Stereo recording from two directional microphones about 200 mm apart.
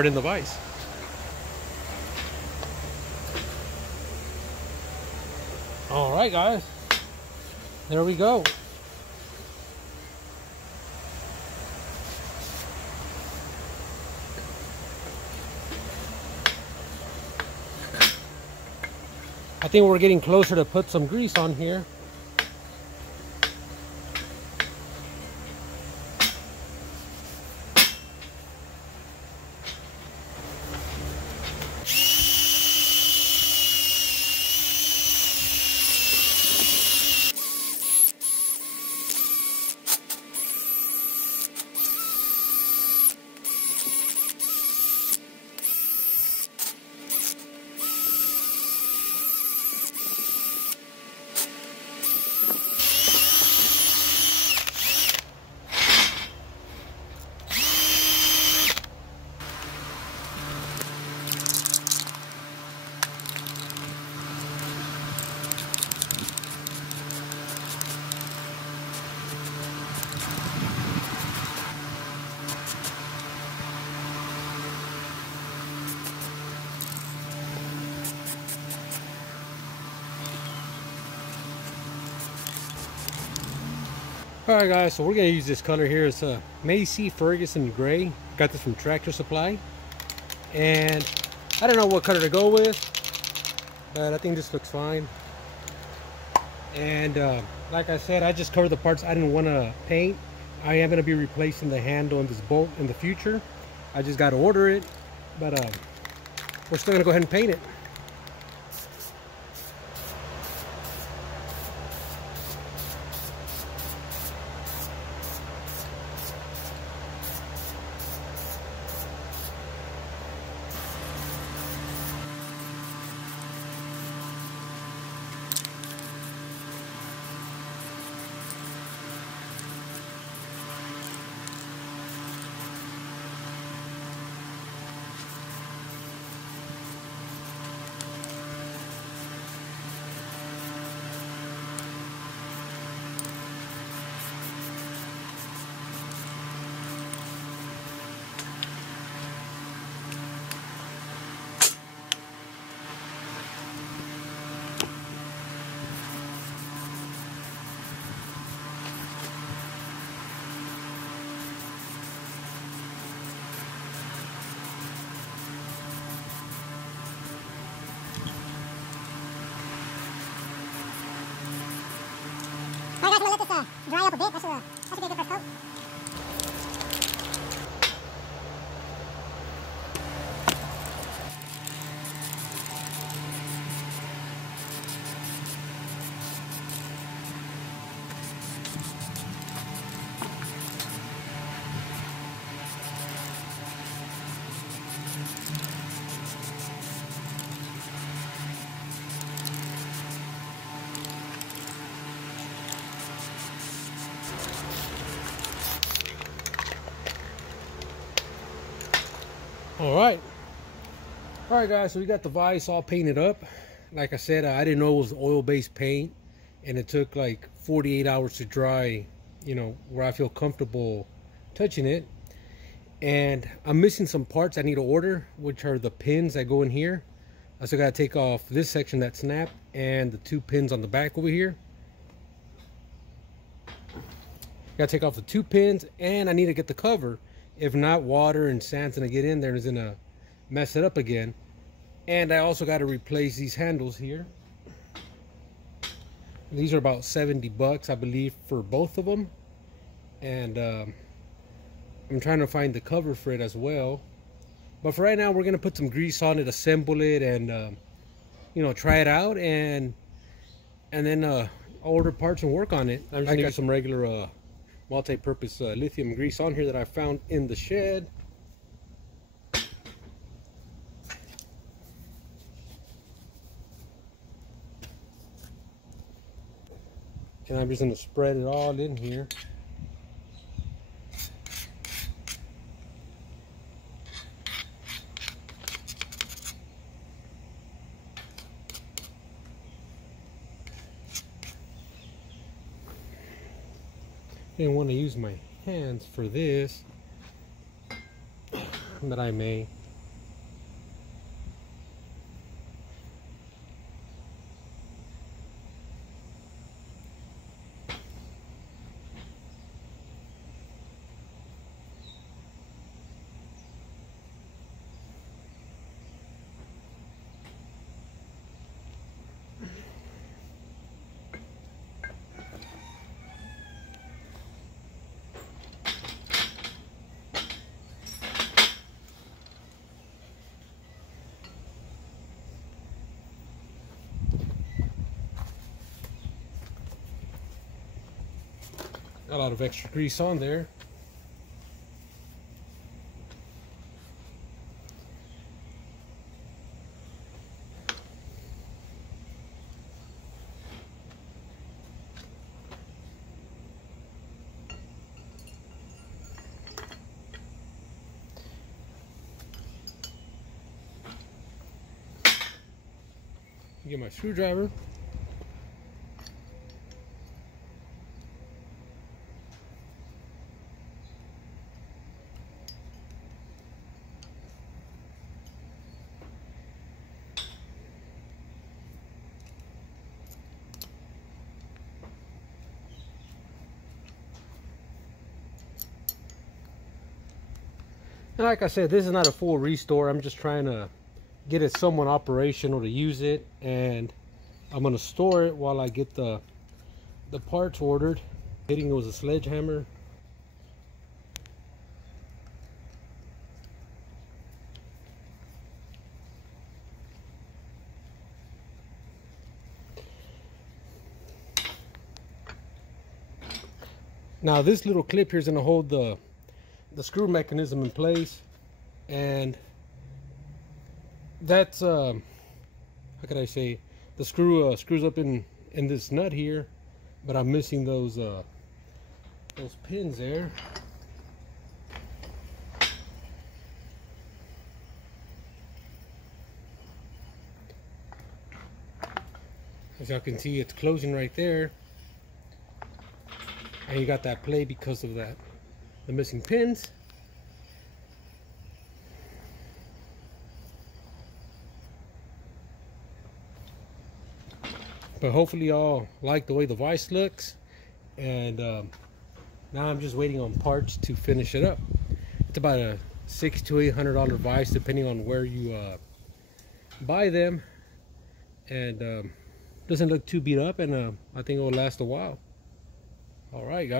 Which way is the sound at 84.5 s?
35° left (ahead or behind).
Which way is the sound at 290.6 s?
10° right (ahead or behind).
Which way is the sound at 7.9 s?
25° right (ahead or behind).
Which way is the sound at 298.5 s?
30° left (ahead or behind).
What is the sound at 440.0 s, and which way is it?
Speech, 45° left (ahead or behind).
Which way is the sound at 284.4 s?
5° left (ahead or behind).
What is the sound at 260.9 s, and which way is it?
Speech, 50° left (ahead or behind).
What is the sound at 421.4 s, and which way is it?
A man's voice, 45° left (ahead or behind).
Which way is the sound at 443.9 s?
45° left (ahead or behind).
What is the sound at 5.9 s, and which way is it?
Speech, 30° right (ahead or behind).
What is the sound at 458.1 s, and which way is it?
Speech, 55° left (ahead or behind).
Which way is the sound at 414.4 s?
40° left (ahead or behind).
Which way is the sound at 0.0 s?
5° right (ahead or behind).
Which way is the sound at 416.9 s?
30° left (ahead or behind).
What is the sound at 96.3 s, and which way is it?
Chopping, 55° left (ahead or behind).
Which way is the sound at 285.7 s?
Centre (ahead or behind).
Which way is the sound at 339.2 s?
50° left (ahead or behind).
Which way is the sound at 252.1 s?
55° left (ahead or behind).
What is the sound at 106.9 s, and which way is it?
Speech, 55° left (ahead or behind).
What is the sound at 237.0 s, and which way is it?
Speech, 55° left (ahead or behind).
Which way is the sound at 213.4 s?
55° left (ahead or behind).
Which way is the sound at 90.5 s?
45° left (ahead or behind).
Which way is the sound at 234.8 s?
55° left (ahead or behind).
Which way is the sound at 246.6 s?
55° left (ahead or behind).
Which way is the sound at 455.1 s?
55° left (ahead or behind).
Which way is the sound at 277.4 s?
45° left (ahead or behind).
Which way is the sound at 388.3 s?
5° left (ahead or behind).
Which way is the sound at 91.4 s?
25° left (ahead or behind).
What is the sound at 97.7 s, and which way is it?
Speech, 35° left (ahead or behind).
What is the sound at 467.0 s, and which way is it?
Speech, 55° left (ahead or behind).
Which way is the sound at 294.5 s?
55° left (ahead or behind).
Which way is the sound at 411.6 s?
15° right (ahead or behind).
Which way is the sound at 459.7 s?
35° left (ahead or behind).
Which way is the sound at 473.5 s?
45° left (ahead or behind).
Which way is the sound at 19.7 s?
30° right (ahead or behind).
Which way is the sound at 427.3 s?
50° left (ahead or behind).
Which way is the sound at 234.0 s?
25° left (ahead or behind).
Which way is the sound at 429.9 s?
30° left (ahead or behind).